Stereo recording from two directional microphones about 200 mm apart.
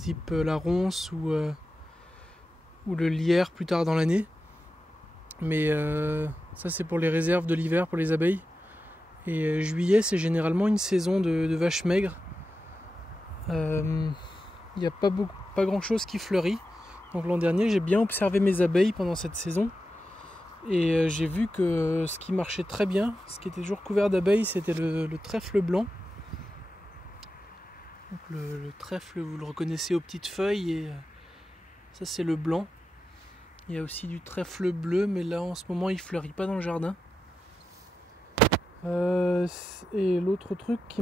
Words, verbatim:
type la ronce ou, euh, ou le lierre plus tard dans l'année. Mais euh, ça c'est pour les réserves de l'hiver pour les abeilles. Et euh, juillet c'est généralement une saison de, de vaches maigres. Il euh, n'y a pas, beaucoup, pas grand chose qui fleurit. Donc l'an dernier j'ai bien observé mes abeilles pendant cette saison. Et euh, j'ai vu que ce qui marchait très bien, ce qui était toujours couvert d'abeilles, c'était le, le trèfle blanc. Donc le, le trèfle, vous le reconnaissez aux petites feuilles, et euh, ça c'est le blanc. Il y a aussi du trèfle bleu, mais là en ce moment il fleurit pas dans le jardin. Euh, et l'autre truc qui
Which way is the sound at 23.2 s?
30° left (ahead or behind).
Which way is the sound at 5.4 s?
10° right (ahead or behind).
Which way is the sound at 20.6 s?
5° left (ahead or behind).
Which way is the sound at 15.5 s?
5° left (ahead or behind).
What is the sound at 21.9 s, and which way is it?
Speech, 35° left (ahead or behind).